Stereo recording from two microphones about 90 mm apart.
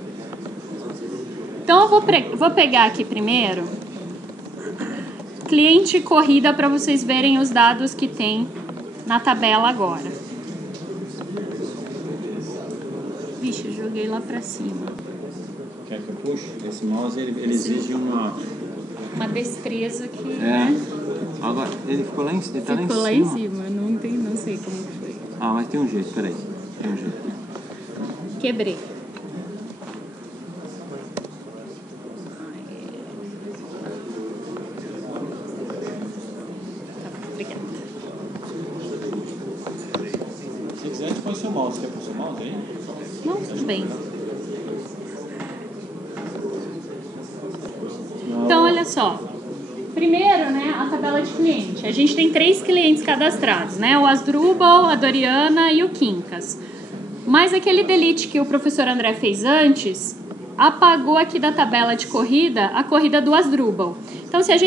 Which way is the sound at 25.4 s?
25° right (ahead or behind).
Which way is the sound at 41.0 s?
70° right (ahead or behind).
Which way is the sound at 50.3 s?
25° right (ahead or behind).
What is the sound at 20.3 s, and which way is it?
Speech, 20° right (ahead or behind).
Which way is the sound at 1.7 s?
15° right (ahead or behind).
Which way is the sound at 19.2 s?
10° right (ahead or behind).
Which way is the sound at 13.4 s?
15° right (ahead or behind).